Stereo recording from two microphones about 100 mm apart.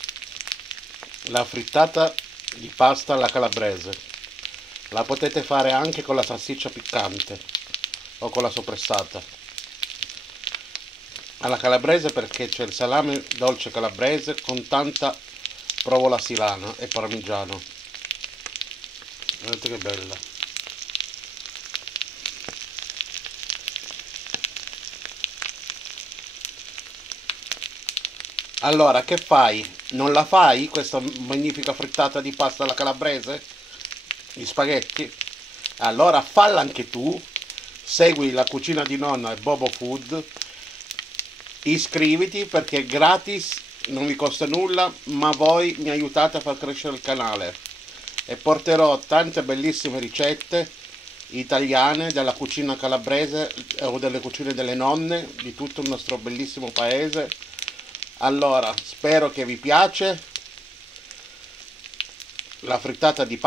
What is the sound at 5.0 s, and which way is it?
Speech, centre (ahead or behind).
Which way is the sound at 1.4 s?
5° right (ahead or behind).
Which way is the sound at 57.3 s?
85° left.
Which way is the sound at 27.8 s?
90° left.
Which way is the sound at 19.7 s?
Centre (ahead or behind).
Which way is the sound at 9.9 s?
55° left (ahead or behind).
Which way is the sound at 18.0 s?
25° left (ahead or behind).